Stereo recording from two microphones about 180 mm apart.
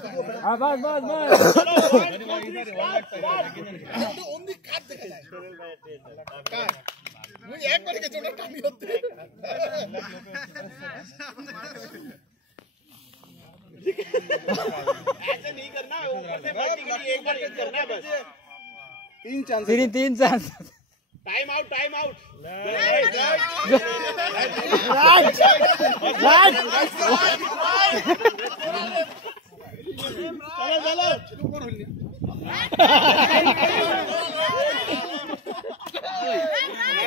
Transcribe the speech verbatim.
बस बस बस ओनली काट देखा जाए काट मुझे एक बार के जोड़ा टानी होते ऐसे नहीं करना ऊपर से पार्टी के लिए एक बार हिट करना है बस तीन चांस तीन तीन chance time out time out right right चलो चलो ऊपर हो लिया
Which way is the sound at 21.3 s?
55° left (ahead or behind).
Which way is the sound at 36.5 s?
55° right (ahead or behind).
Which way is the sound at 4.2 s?
70° right (ahead or behind).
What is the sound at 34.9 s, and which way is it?
Laughter, 35° right (ahead or behind).